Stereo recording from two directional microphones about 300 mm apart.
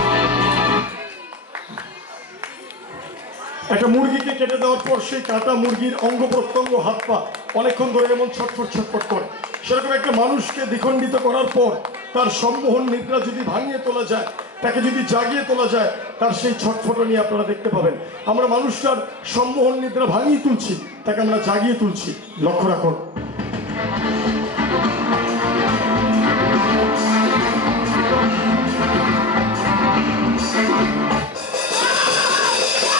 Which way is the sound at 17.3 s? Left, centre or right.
Right.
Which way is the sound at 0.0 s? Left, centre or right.
Centre.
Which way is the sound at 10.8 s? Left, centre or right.
Centre.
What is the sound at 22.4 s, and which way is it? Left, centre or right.
A man's voice, centre.